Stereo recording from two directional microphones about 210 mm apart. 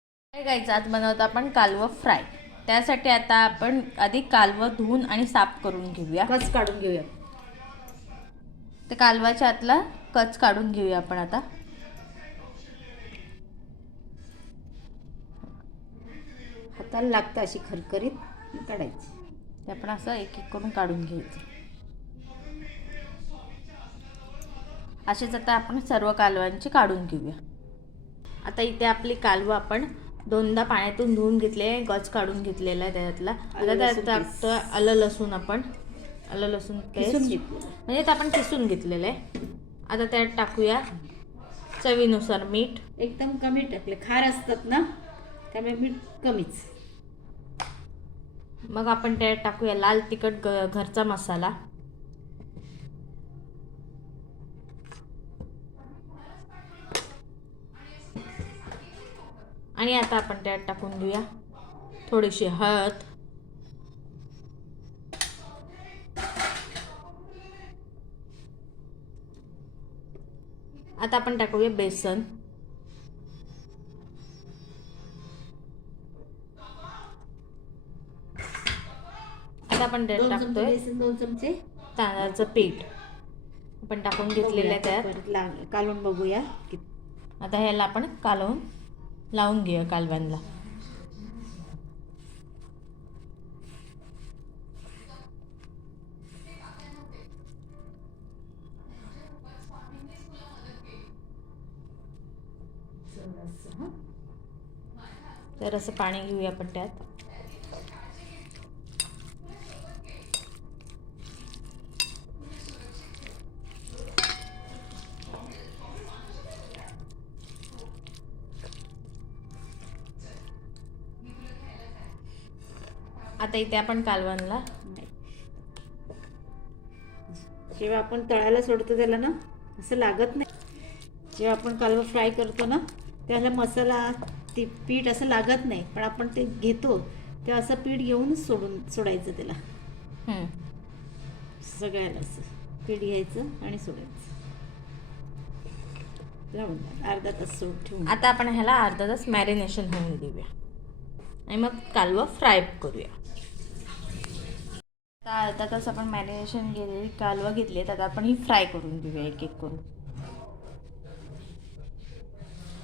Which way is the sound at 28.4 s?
20° left (ahead or behind).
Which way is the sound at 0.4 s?
20° left (ahead or behind).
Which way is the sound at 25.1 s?
25° left (ahead or behind).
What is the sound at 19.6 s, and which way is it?
A woman's voice, 20° left (ahead or behind).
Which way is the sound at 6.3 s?
10° right (ahead or behind).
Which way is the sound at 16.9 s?
15° right (ahead or behind).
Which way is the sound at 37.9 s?
20° left (ahead or behind).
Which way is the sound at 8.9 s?
20° left (ahead or behind).